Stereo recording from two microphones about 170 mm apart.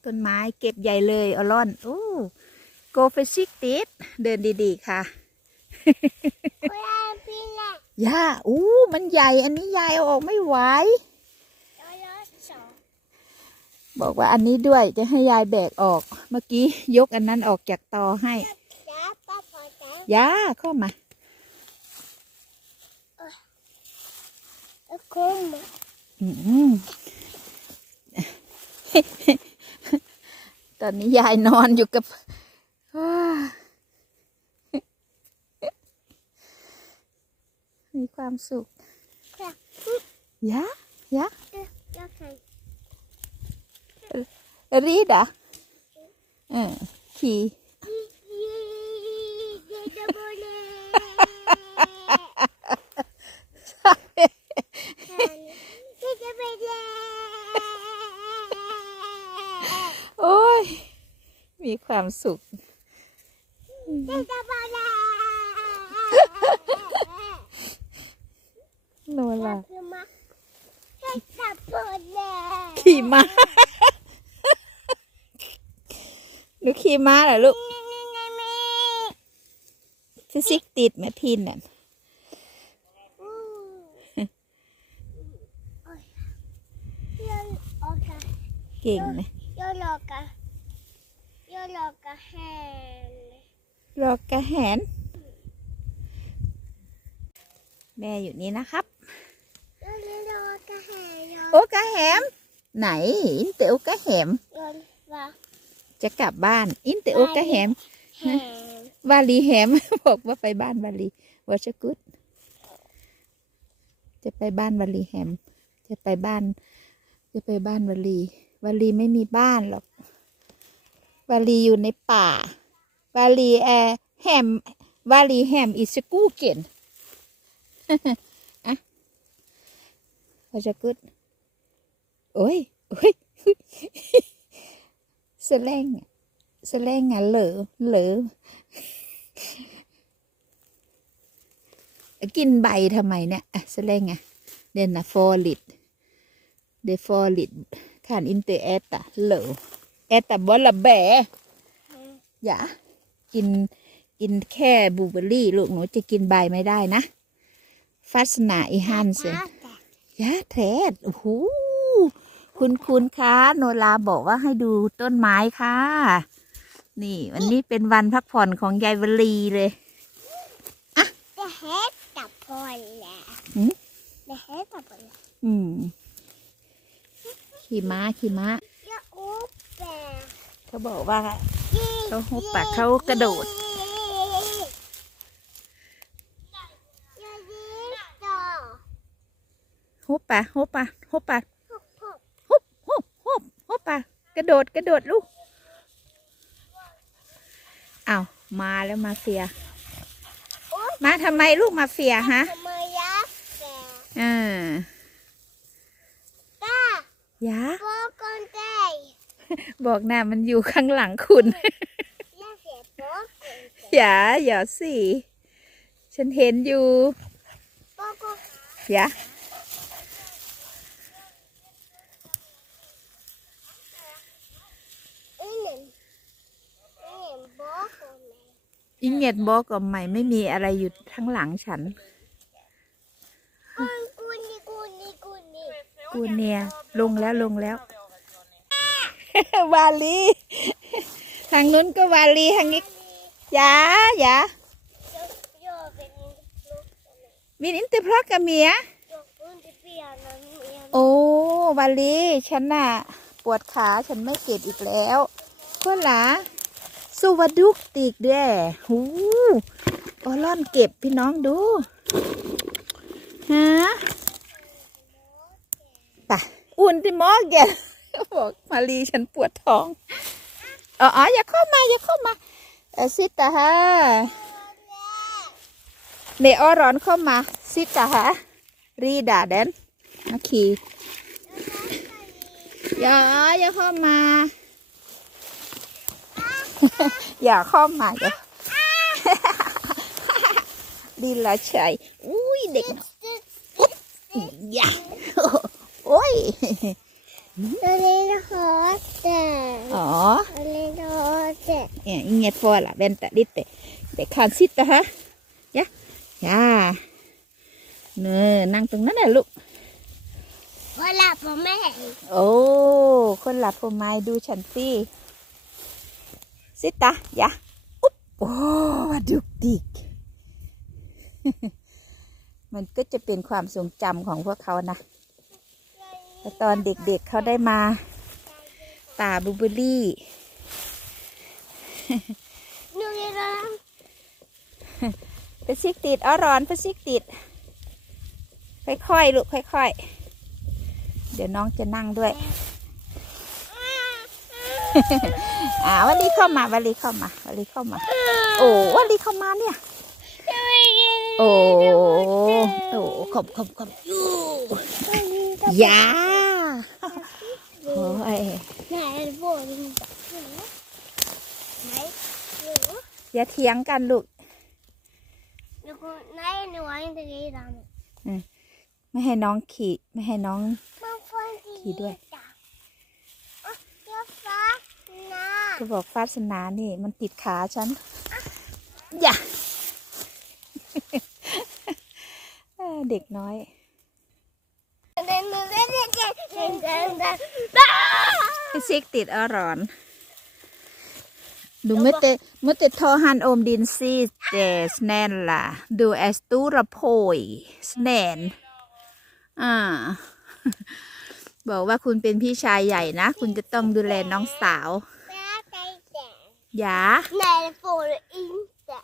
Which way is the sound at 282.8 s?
60° right (ahead or behind).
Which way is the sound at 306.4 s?
50° right (ahead or behind).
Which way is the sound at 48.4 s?
Centre (ahead or behind).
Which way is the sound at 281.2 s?
55° right (ahead or behind).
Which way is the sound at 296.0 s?
15° right (ahead or behind).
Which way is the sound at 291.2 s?
15° right (ahead or behind).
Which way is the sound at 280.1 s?
45° right (ahead or behind).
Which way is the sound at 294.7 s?
35° right (ahead or behind).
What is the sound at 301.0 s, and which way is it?
Child singing, 35° right (ahead or behind).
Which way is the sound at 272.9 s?
25° right (ahead or behind).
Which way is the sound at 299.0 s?
30° right (ahead or behind).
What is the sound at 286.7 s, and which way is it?
A child's voice, 25° right (ahead or behind).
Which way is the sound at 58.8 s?
Centre (ahead or behind).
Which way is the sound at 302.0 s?
35° right (ahead or behind).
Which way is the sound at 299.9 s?
30° right (ahead or behind).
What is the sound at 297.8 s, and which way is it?
A child's voice, 60° right (ahead or behind).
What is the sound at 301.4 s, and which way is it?
Child singing, 55° right (ahead or behind).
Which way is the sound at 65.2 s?
5° right (ahead or behind).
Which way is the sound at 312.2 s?
30° right (ahead or behind).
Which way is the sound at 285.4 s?
5° right (ahead or behind).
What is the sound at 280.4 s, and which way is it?
Speech, 30° right (ahead or behind).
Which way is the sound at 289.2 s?
15° right (ahead or behind).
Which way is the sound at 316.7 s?
15° right (ahead or behind).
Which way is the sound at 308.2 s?
45° right (ahead or behind).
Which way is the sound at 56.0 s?
5° right (ahead or behind).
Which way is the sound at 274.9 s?
25° left (ahead or behind).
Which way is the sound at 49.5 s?
30° right (ahead or behind).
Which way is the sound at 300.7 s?
55° right (ahead or behind).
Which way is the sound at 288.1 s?
Centre (ahead or behind).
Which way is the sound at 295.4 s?
25° right (ahead or behind).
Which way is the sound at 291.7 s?
30° right (ahead or behind).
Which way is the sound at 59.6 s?
35° right (ahead or behind).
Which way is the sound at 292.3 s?
50° right (ahead or behind).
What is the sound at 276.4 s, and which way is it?
Speech, 5° right (ahead or behind).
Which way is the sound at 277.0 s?
25° right (ahead or behind).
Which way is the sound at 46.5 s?
30° right (ahead or behind).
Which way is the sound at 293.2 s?
25° left (ahead or behind).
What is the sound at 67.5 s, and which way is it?
Wheeze, 30° right (ahead or behind).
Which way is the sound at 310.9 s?
60° left (ahead or behind).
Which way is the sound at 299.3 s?
55° right (ahead or behind).